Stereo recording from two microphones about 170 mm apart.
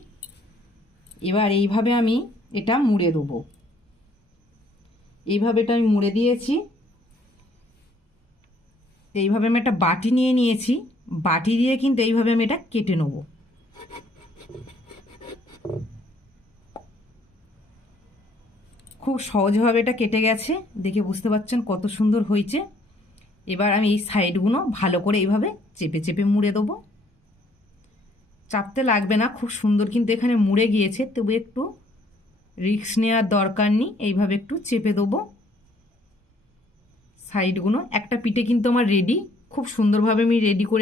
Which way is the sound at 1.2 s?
35° left (ahead or behind).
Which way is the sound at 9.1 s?
40° left (ahead or behind).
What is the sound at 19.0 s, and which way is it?
Speech, 40° left (ahead or behind).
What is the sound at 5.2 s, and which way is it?
Speech, 35° left (ahead or behind).